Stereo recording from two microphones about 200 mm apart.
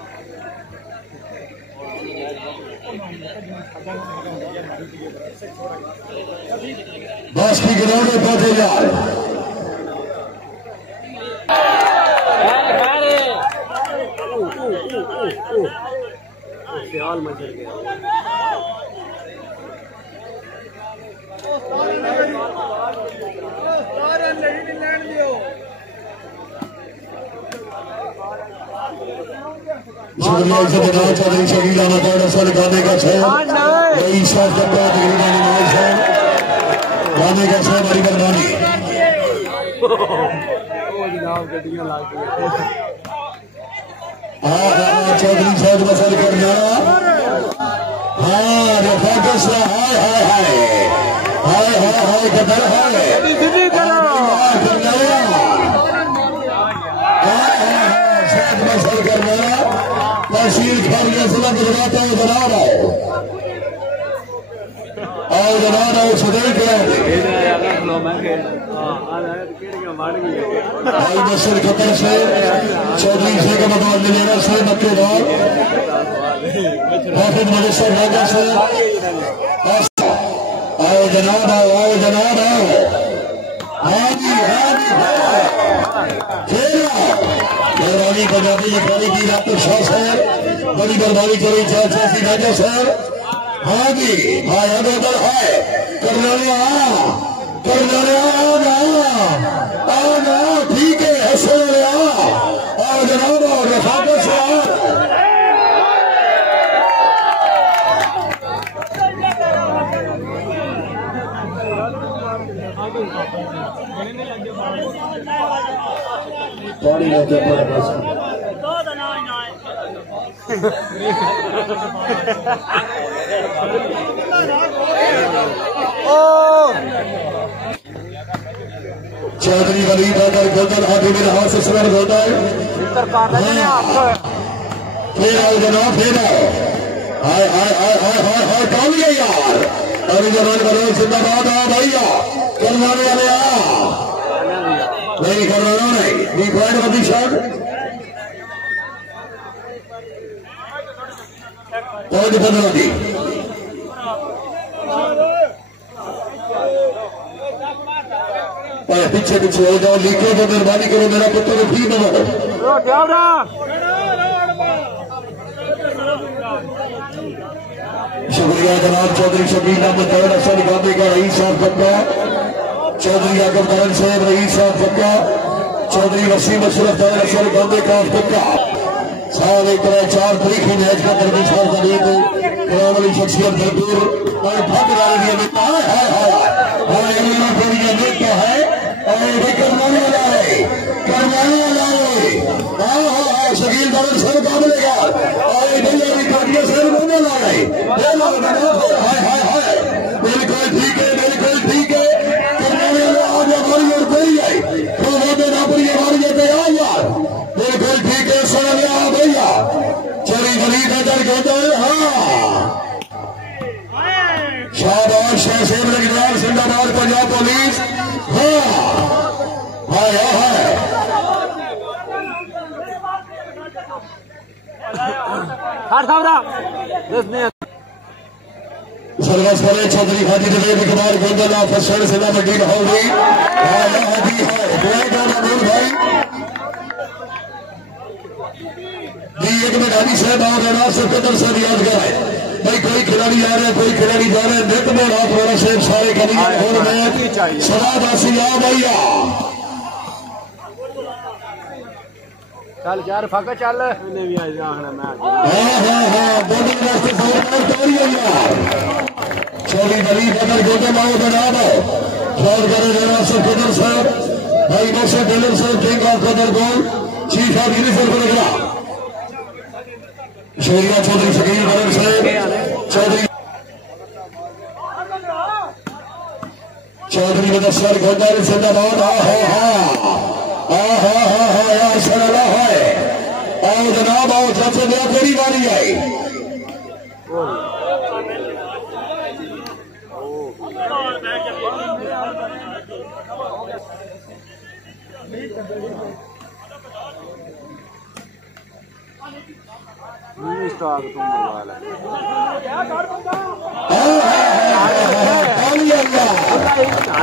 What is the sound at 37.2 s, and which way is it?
A man's voice, 45° left (ahead or behind).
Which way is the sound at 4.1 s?
60° left (ahead or behind).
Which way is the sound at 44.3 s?
45° left (ahead or behind).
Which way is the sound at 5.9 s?
60° left (ahead or behind).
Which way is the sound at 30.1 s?
45° left (ahead or behind).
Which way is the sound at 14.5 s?
5° right (ahead or behind).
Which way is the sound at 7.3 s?
45° left (ahead or behind).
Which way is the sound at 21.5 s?
50° right (ahead or behind).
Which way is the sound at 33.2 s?
20° right (ahead or behind).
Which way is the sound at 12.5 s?
25° left (ahead or behind).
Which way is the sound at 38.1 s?
45° left (ahead or behind).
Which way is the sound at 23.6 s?
50° right (ahead or behind).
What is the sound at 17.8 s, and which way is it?
Chatter, 5° left (ahead or behind).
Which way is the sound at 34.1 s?
45° left (ahead or behind).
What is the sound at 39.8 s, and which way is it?
Speech, 10° left (ahead or behind).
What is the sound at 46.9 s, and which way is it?
Speech, 60° left (ahead or behind).